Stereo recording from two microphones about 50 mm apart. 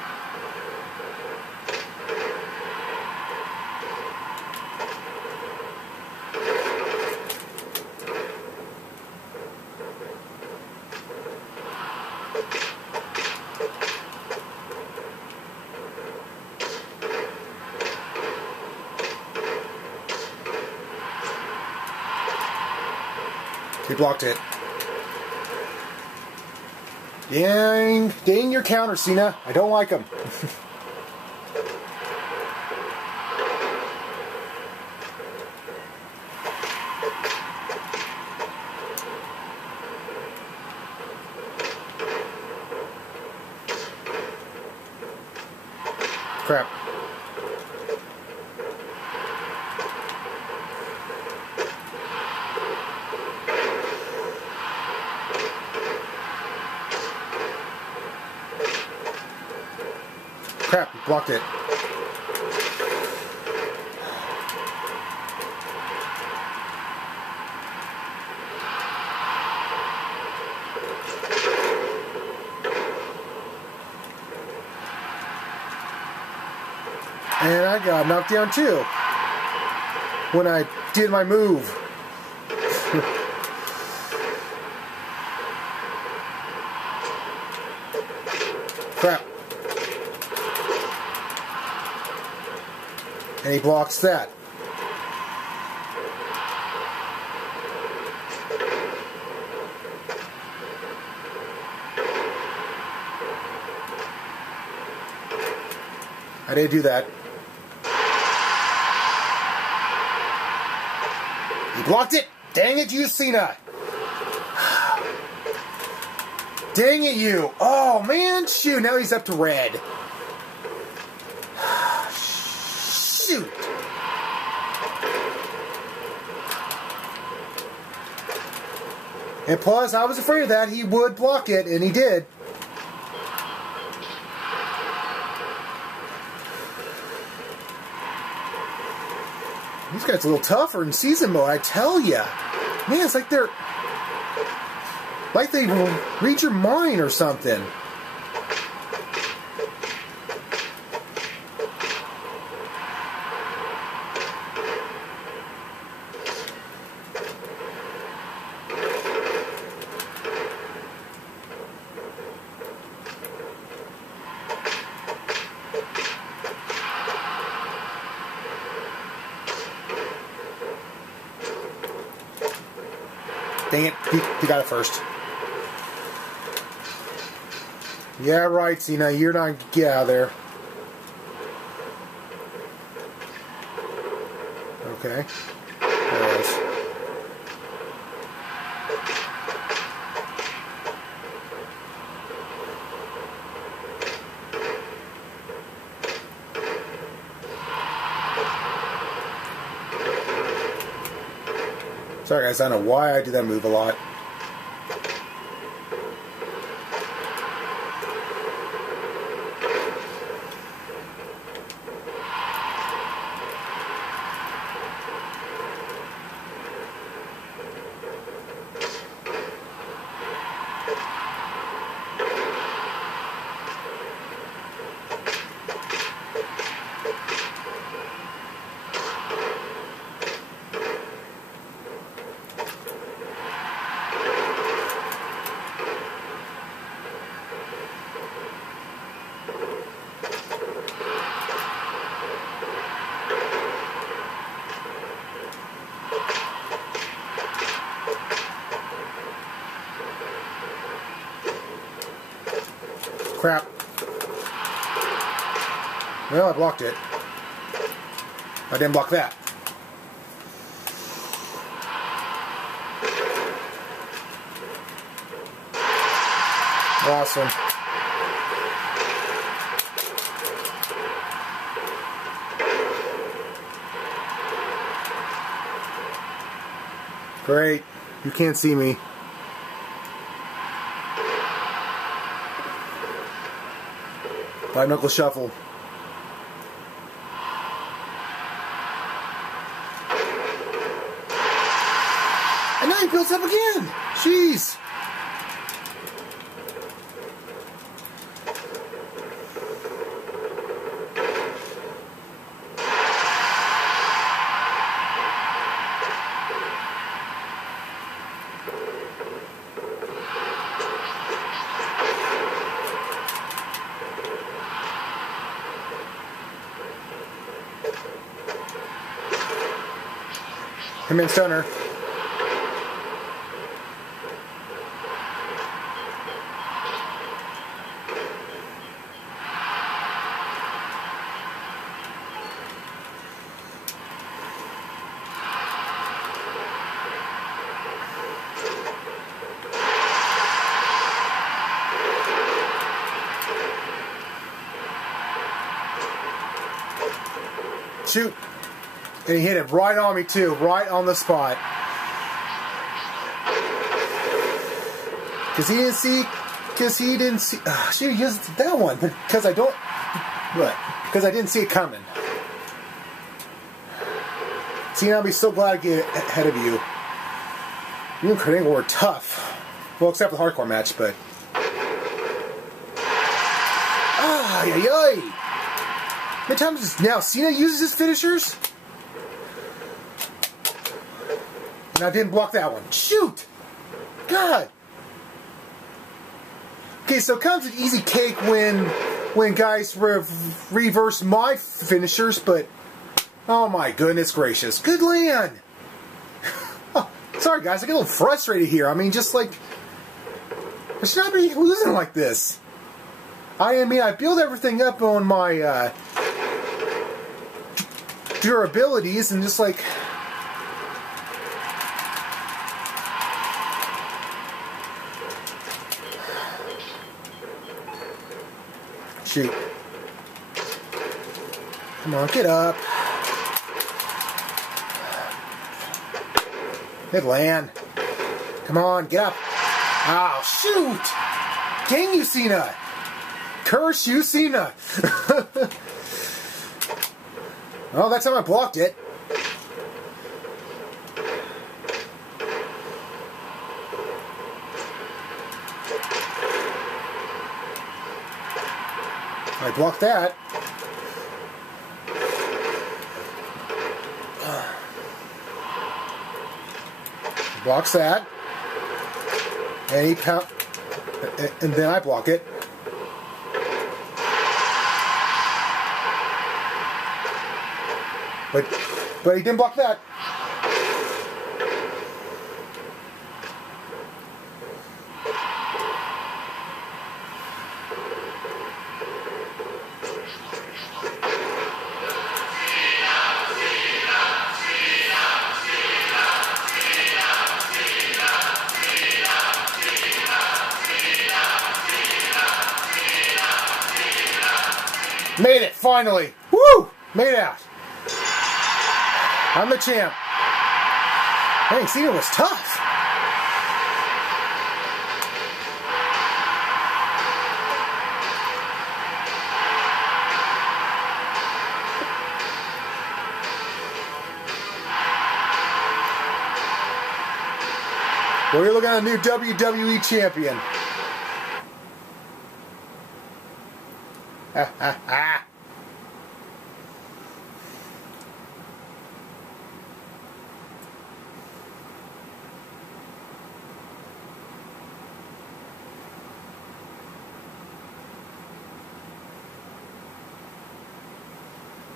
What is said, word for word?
He blocked it. Dang, dang your counter, Cena. I don't like him. Crap. Crap, he blocked it. And I got knocked down too when I did my move. Crap. And he blocks that. I didn't do that. He blocked it! Dang it, you Cena! Dang it, you! Oh, man, shoot, now he's up to red. Shoot! And plus, I was afraid of that. He would block it, and he did. These guys are a little tougher in season mode, I tell ya. Man, it's like they're... like they read your mind or something. Dang it, he, he got it first. Yeah, right, Cena, you're not... get out of there. Okay. There it is. Sorry guys, I don't know why I do that move a lot. Crap. Well, I blocked it. I didn't block that. Awesome. Great. You can't see me. Five knuckle shuffle. And now he builds up again. Jeez. Him and Stoner. Shoot. And he hit it right on me too, right on the spot. Because he didn't see, because he didn't see, uh, shoot, he used that one, because I don't, what? Because I didn't see it coming. See, I'll be so glad to get ahead of you. You and Kurt Angle were tough. Well, except for the hardcore match, but. Ah, yay, yay! How many times is now Cena uses his finishers? And I didn't block that one. Shoot! God! Okay, so it comes an easy cake when when guys re reverse my finishers, but oh my goodness gracious. Good land! Oh, sorry guys, I get a little frustrated here. I mean, just like, I should not be losing like this. I mean, I build everything up on my uh, durabilities and just like... Shoot. Come on, get up. Good land. Come on, get up. Oh, shoot! Dang you, Cena! Curse you, Cena! Well, that time I blocked it. I blocked that. Blocks that. And he pound, and then I block it. But but he didn't block that. Made it, finally! Woo! Made out! I'm the champ. Dang, Cena was tough. Well, we're looking at a new W W E champion. Ha ha ha.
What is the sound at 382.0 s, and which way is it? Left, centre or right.
Speech, left.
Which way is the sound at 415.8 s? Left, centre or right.
Left.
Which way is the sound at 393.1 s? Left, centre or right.
Left.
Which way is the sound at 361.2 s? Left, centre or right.
Left.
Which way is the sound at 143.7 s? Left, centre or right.
Centre.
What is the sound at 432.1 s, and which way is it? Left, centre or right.
Speech, left.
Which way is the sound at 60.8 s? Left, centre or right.
Left.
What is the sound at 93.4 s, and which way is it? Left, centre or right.
Speech, left.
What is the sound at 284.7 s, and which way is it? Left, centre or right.
Speech, left.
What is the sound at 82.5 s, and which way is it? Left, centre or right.
Printer, centre.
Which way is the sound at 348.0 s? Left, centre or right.
Left.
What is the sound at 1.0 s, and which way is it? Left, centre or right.
Printer, centre.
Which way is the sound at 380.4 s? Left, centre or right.
Left.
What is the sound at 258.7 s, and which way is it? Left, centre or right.
Speech, left.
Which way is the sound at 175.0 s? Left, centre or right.
Centre.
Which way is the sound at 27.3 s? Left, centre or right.
Left.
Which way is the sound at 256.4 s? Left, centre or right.
Left.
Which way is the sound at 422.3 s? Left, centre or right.
Left.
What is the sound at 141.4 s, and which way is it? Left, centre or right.
Speech, left.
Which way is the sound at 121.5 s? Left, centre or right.
Left.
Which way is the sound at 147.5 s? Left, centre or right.
Left.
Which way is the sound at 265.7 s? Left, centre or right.
Centre.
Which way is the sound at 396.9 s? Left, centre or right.
Left.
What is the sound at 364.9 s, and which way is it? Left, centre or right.
Speech, left.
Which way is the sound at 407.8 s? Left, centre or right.
Left.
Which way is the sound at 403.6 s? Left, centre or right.
Left.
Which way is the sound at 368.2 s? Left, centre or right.
Left.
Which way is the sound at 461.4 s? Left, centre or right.
Left.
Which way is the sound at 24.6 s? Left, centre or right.
Centre.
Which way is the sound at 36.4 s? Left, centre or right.
Centre.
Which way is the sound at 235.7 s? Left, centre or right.
Centre.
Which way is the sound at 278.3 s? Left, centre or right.
Left.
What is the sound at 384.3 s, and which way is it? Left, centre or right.
Speech, left.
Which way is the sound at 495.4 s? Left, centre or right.
Left.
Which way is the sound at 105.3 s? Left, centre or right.
Centre.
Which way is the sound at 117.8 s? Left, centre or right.
Left.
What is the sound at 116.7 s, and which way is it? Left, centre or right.
Speech, left.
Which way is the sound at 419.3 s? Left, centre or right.
Left.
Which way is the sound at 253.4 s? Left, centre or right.
Left.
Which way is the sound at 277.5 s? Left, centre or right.
Left.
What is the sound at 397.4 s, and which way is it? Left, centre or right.
Speech, left.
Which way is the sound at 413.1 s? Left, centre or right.
Centre.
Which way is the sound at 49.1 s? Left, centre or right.
Centre.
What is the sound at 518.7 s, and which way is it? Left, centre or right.
Speech, left.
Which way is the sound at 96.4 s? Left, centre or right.
Centre.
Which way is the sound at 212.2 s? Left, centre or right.
Centre.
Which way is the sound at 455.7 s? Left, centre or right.
Centre.